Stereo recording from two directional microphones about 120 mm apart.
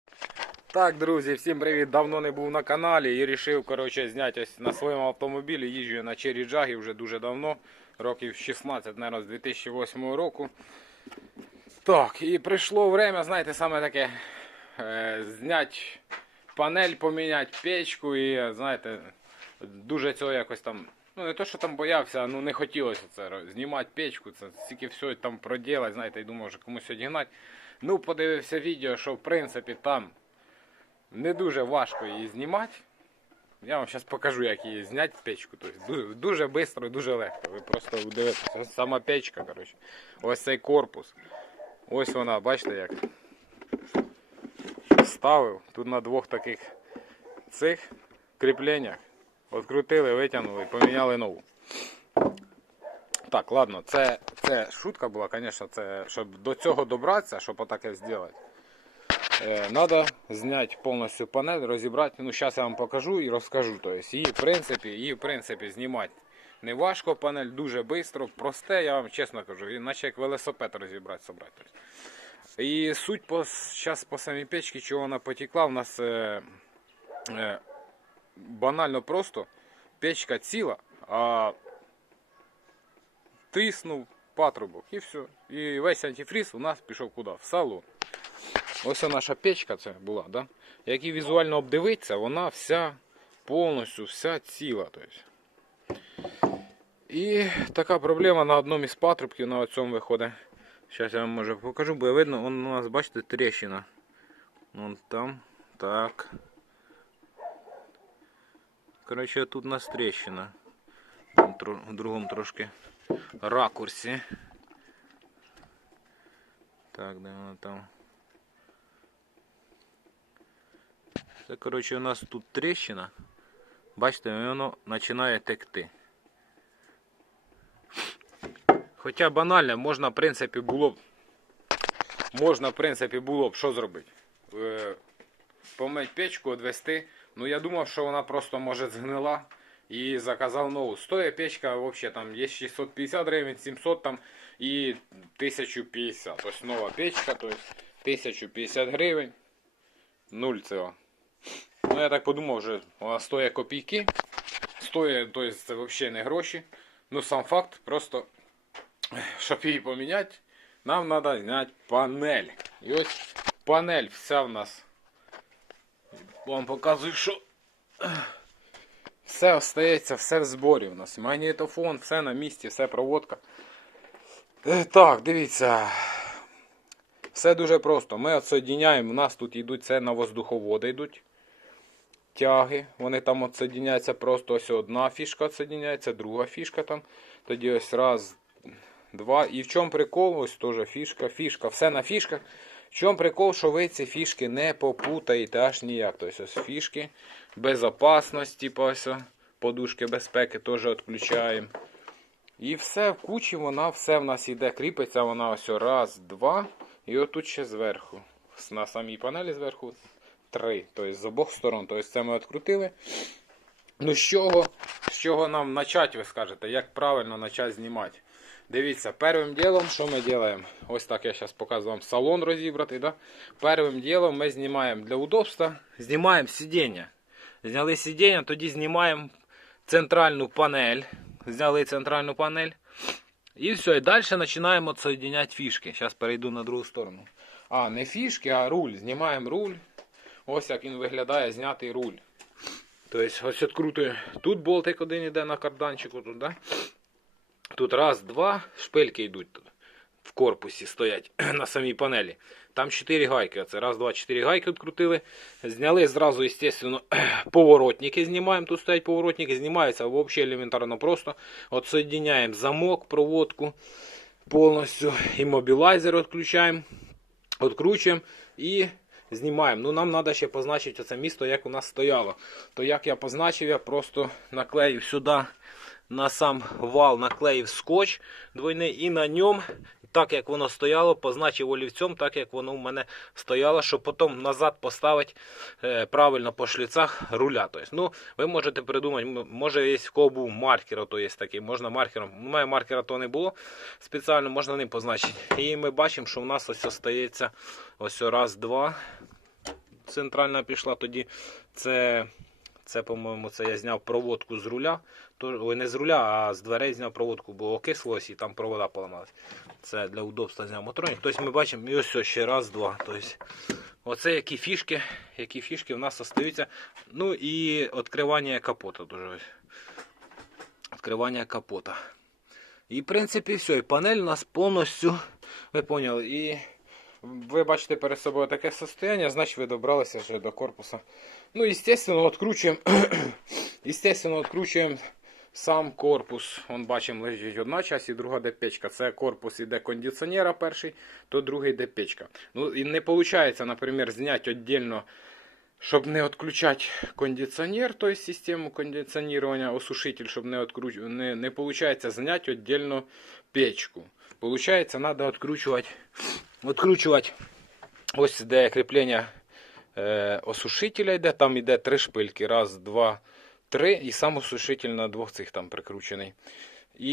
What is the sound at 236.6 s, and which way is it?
Speech, 30° left (ahead or behind).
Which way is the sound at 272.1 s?
40° left (ahead or behind).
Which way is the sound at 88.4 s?
45° left (ahead or behind).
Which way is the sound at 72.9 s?
15° right (ahead or behind).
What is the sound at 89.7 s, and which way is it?
Speech, 5° left (ahead or behind).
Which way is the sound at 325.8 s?
30° left (ahead or behind).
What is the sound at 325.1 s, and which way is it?
Speech, 35° left (ahead or behind).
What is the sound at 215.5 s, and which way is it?
Speech, centre (ahead or behind).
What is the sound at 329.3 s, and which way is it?
Speech, 20° left (ahead or behind).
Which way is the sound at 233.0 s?
20° left (ahead or behind).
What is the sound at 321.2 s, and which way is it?
Speech, 20° left (ahead or behind).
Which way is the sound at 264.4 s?
35° left (ahead or behind).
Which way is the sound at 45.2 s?
10° right (ahead or behind).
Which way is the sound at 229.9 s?
Centre (ahead or behind).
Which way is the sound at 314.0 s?
10° left (ahead or behind).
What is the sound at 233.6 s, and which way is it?
Speech, 15° left (ahead or behind).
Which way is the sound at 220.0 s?
50° left (ahead or behind).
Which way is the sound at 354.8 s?
15° left (ahead or behind).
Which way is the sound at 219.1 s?
15° left (ahead or behind).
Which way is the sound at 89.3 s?
35° left (ahead or behind).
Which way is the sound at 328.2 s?
10° left (ahead or behind).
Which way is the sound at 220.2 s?
25° left (ahead or behind).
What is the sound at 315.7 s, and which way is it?
Speech, 20° left (ahead or behind).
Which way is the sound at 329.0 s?
Centre (ahead or behind).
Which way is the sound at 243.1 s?
20° left (ahead or behind).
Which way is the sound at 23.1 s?
5° right (ahead or behind).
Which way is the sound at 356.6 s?
30° left (ahead or behind).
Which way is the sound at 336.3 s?
Centre (ahead or behind).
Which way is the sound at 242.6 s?
35° left (ahead or behind).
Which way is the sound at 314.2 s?
Centre (ahead or behind).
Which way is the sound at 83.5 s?
15° right (ahead or behind).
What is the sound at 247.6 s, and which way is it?
Speech, 5° left (ahead or behind).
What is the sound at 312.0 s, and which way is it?
Speech, 20° left (ahead or behind).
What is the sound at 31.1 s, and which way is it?
Speech, 10° right (ahead or behind).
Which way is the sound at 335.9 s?
15° left (ahead or behind).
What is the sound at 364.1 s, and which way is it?
Speech, 20° left (ahead or behind).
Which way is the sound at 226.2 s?
15° right (ahead or behind).